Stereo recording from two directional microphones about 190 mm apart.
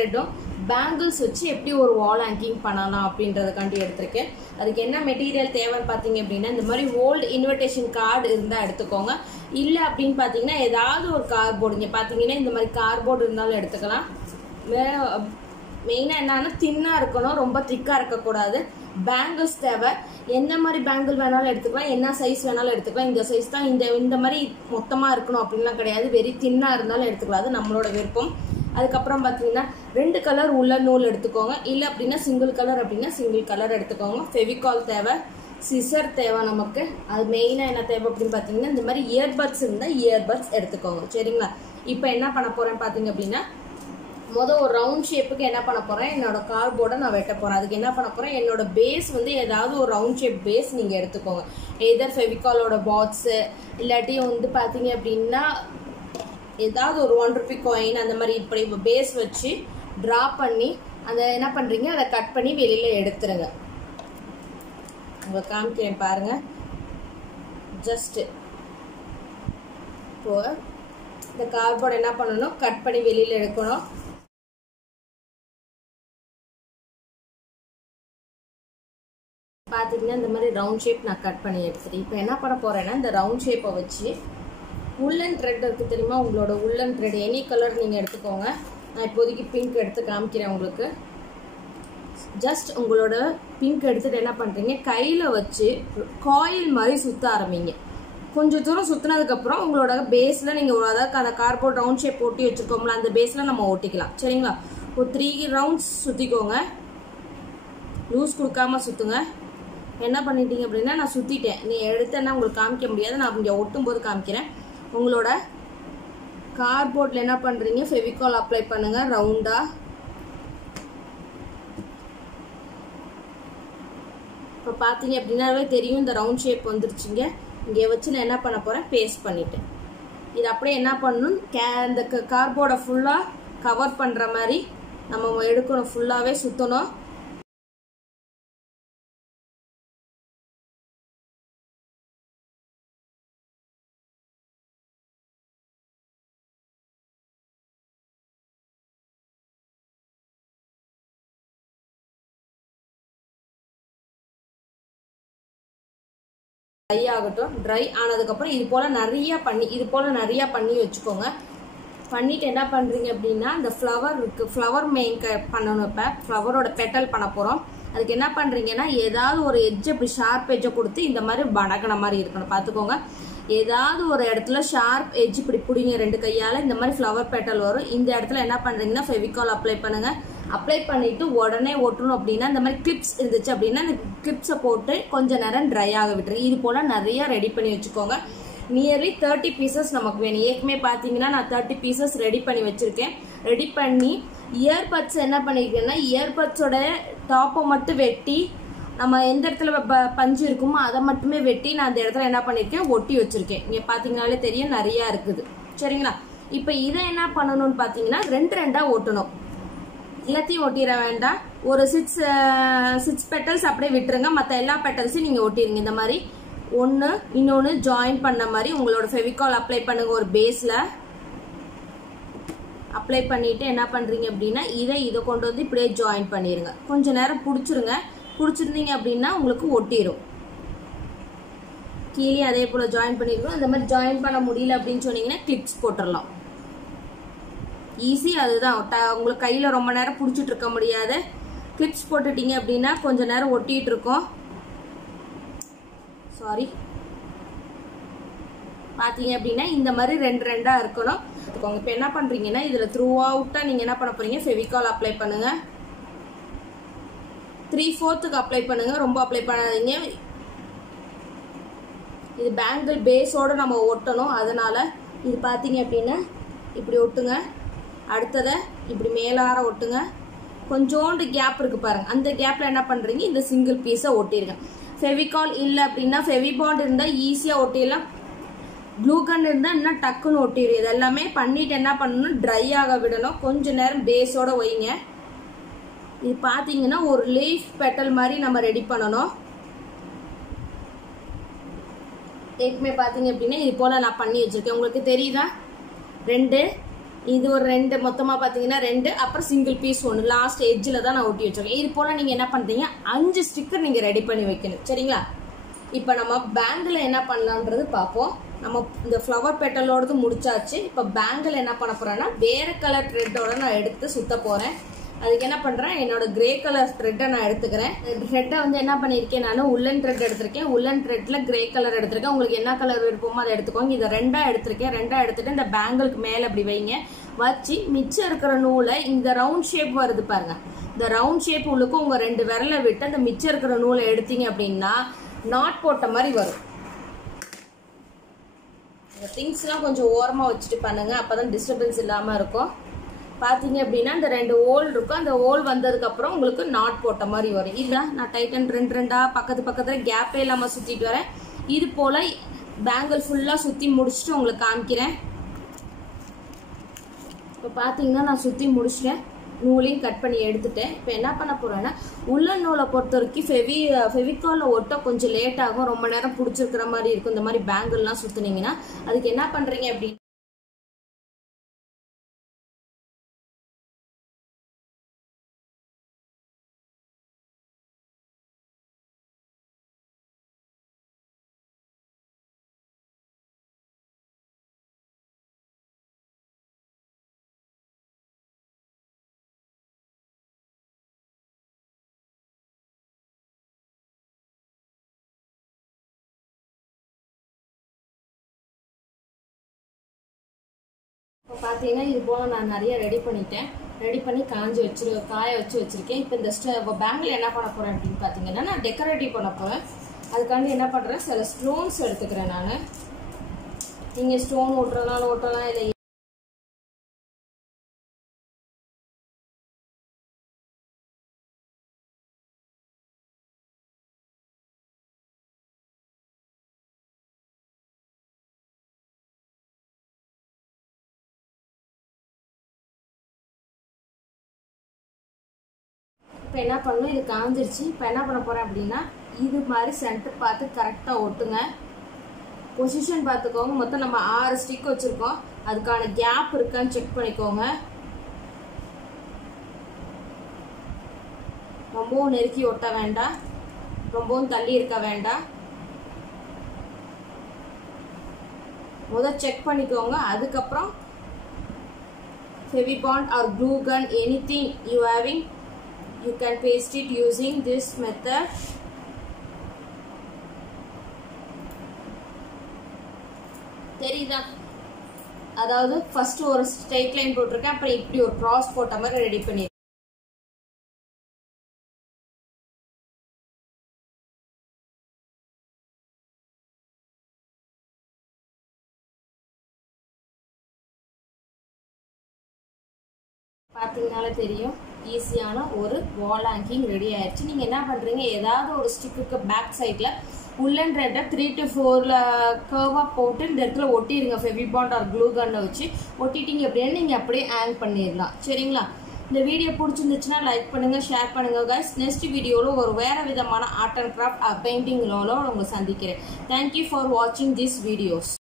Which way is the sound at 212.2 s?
10° left (ahead or behind).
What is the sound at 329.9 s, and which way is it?
A woman's voice, 15° left (ahead or behind).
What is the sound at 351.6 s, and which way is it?
A woman's voice, 25° left (ahead or behind).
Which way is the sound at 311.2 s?
20° left (ahead or behind).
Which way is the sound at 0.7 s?
25° left (ahead or behind).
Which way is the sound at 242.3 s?
15° left (ahead or behind).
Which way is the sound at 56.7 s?
25° left (ahead or behind).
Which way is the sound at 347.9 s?
20° left (ahead or behind).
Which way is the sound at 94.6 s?
15° left (ahead or behind).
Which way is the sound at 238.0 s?
15° left (ahead or behind).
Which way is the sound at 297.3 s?
25° left (ahead or behind).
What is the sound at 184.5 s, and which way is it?
A woman's voice, 15° left (ahead or behind).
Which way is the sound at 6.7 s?
25° left (ahead or behind).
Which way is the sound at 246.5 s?
10° left (ahead or behind).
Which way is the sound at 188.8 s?
15° left (ahead or behind).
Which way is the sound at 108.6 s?
15° left (ahead or behind).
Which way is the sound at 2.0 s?
15° left (ahead or behind).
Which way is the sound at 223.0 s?
15° left (ahead or behind).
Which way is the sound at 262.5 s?
20° left (ahead or behind).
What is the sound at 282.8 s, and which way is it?
A woman's voice, 15° left (ahead or behind).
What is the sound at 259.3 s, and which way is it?
A woman's voice, 20° left (ahead or behind).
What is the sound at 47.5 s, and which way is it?
A woman's voice, 25° left (ahead or behind).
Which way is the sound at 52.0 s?
25° left (ahead or behind).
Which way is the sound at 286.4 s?
15° left (ahead or behind).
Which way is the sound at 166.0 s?
15° left (ahead or behind).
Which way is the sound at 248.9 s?
15° left (ahead or behind).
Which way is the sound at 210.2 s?
10° left (ahead or behind).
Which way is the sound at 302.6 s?
10° left (ahead or behind).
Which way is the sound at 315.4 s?
20° left (ahead or behind).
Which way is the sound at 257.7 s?
20° left (ahead or behind).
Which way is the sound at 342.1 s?
10° left (ahead or behind).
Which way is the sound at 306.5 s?
25° left (ahead or behind).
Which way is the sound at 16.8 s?
20° left (ahead or behind).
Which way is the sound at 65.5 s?
20° left (ahead or behind).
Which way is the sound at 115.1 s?
20° left (ahead or behind).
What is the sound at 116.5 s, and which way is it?
A woman's voice, 20° left (ahead or behind).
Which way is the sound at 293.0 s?
20° left (ahead or behind).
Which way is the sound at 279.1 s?
15° left (ahead or behind).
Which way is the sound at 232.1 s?
15° left (ahead or behind).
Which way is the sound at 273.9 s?
15° left (ahead or behind).